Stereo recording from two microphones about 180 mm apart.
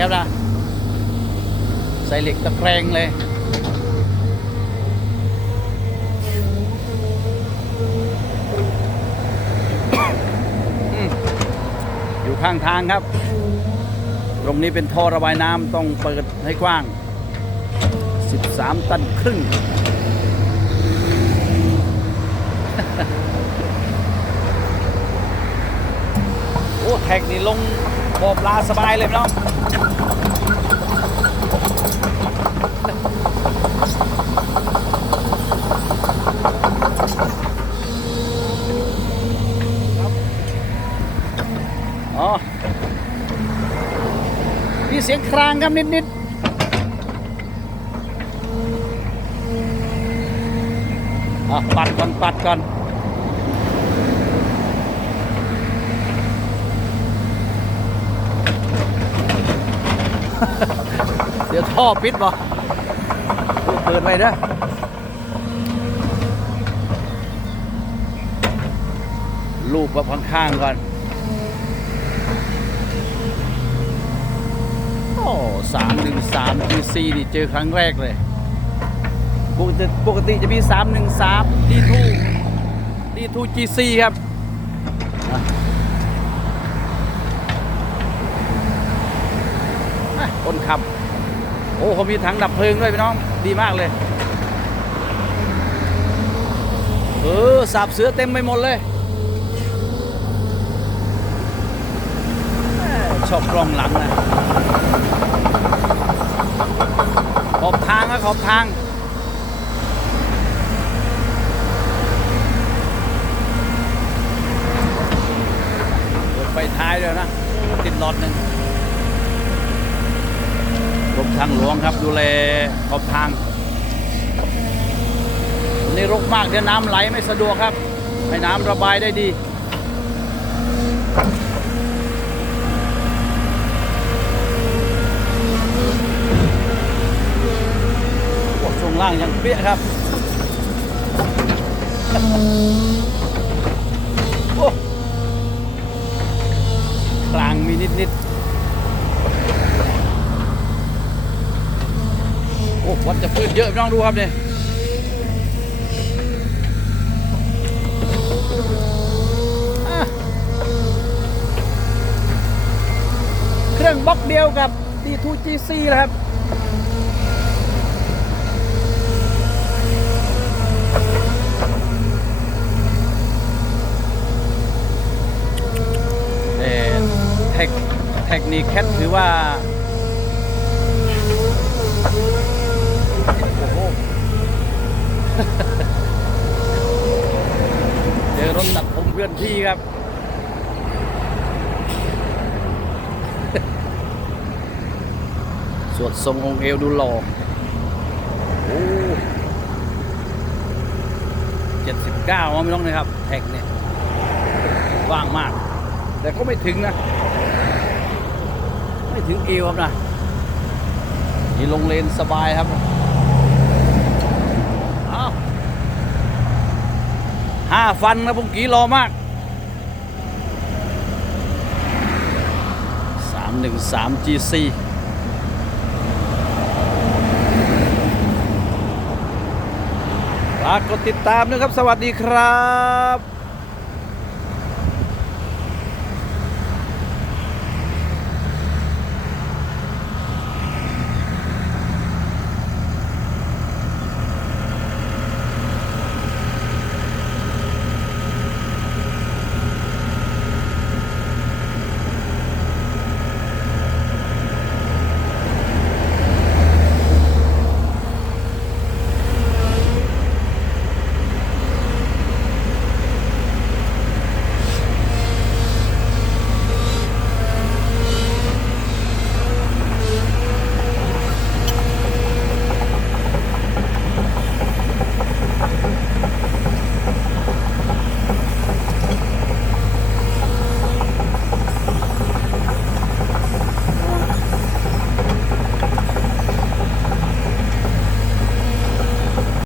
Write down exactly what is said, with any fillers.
ครับนะใส่เหล็กตะแกรงเลยอยู่ข้างทางครับตรงนี้เป็นท่อระบายน้ำต้องเปิดให้กว้างสิบสามตันครึ่งโอ้แท็กนี่ลงบ่อปลาสบายเลยพี่น้องอ๋อมีเสียงครางครับนิดๆอ่ะปัดก่อนปัดก่อนเดี๋ยวท่อปิดบ่เปิดไปเด้อลูบแบบข้างๆก่อนโอ้สามหนึ่งสามดีซีนี่เจอครั้งแรกเลยปกติปกติจะมีสามหนึ่งสามดีทูดีทูจีซีครับคนขับโอ้เขามีถังดับเพลิงด้วยพี่น้องดีมากเลยเออสาบเสือเต็มไปหมดเลยชอบกล้องหลังนะขอบทางนะขอบทางเปิดไฟท้ายด้วยนะติดหลอดหนึ่งกรมทางหลวงครับดูแลขอบทางนี่รกมากเดี๋ยวน้ำไหลไม่สะดวกครับให้น้ำระบายได้ดีช่วงล่างยังเปี้ยครับโอ้กลางมีนิดๆโอ้วัดจะพื้นเยอะพี่น้องดูครับเนี่ยเครื่องบล็อกเดียวกับ ดี ทู จี ซี นะครับเทคนิคแคทถือว่าโอ้โหเจอรถตัดผมเพื่อนที่ครับสวดทรงองค์เอวดูหล่อโอ้เจ็ดสิบเก้าไม่ต้องเลยครับแท็กเนี่ยว่างมากแต่ก็ไม่ถึงนะไม่ถึงเอวครับนะนี่ลงเลนสบายครับอ้าวห้าฟันนะผมกี่รอมากสามหนึ่งสามจีซีฝากกดติดตามนะครับสวัสดีครับ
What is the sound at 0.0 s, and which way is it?
Speech, 5° left (ahead or behind).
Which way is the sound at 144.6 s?
5° left (ahead or behind).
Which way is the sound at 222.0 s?
65° left (ahead or behind).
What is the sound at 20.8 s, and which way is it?
Vehicle, 70° right (ahead or behind).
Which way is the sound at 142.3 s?
20° left (ahead or behind).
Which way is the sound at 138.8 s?
5° left (ahead or behind).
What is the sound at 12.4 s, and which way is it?
Speech, 5° left (ahead or behind).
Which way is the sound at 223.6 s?
Centre (ahead or behind).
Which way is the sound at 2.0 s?
5° left (ahead or behind).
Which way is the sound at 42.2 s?
10° left (ahead or behind).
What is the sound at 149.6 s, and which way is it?
Vehicle, 60° left (ahead or behind).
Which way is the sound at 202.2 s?
5° left (ahead or behind).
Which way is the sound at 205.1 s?
Centre (ahead or behind).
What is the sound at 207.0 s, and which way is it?
Vehicle, 40° left (ahead or behind).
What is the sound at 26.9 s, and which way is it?
Speech, centre (ahead or behind).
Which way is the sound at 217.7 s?
Centre (ahead or behind).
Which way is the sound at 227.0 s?
50° left (ahead or behind).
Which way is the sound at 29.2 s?
20° right (ahead or behind).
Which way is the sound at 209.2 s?
10° right (ahead or behind).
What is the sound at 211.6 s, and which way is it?
Speech, centre (ahead or behind).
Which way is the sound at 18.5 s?
10° left (ahead or behind).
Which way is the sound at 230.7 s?
Centre (ahead or behind).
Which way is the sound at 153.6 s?
5° left (ahead or behind).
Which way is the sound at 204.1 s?
40° left (ahead or behind).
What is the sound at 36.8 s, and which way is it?
Ratchet, 25° right (ahead or behind).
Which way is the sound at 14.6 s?
10° left (ahead or behind).